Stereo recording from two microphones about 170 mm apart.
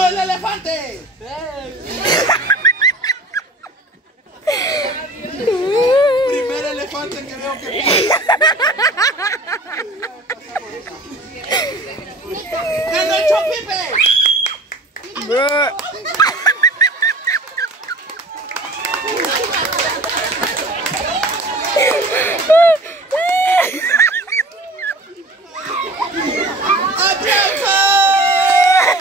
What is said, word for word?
¡El elefante! Primer elefante que veo que... ¡Ganó el Chopipe!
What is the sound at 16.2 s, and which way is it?
Fowl, 20° left (ahead or behind).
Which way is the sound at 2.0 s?
25° left (ahead or behind).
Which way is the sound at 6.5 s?
Centre (ahead or behind).